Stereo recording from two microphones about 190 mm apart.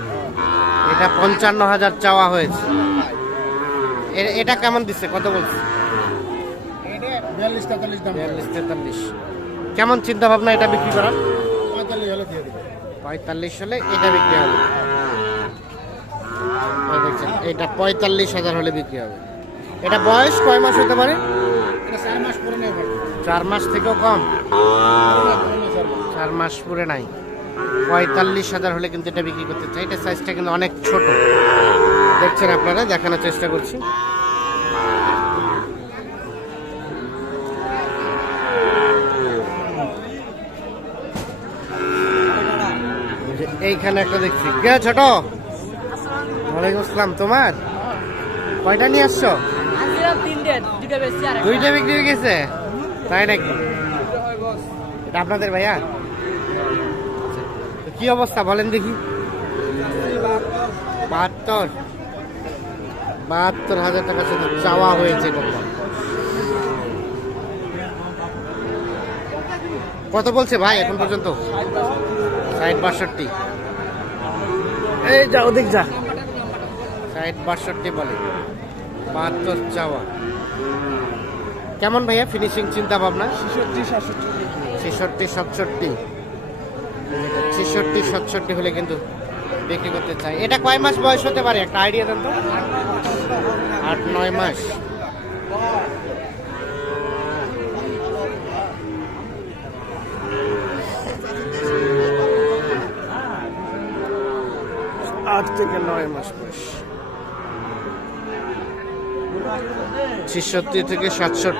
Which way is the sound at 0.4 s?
60° left (ahead or behind).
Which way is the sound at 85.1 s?
15° left (ahead or behind).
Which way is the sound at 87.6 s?
10° left (ahead or behind).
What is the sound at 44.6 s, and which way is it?
Speech, 5° right (ahead or behind).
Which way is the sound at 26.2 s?
5° left (ahead or behind).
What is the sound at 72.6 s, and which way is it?
Speech, centre (ahead or behind).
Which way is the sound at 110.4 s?
5° left (ahead or behind).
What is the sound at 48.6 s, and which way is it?
A man's voice, 20° right (ahead or behind).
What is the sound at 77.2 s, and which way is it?
Speech, centre (ahead or behind).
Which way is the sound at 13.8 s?
55° left (ahead or behind).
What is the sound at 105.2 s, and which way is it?
Speech, 15° right (ahead or behind).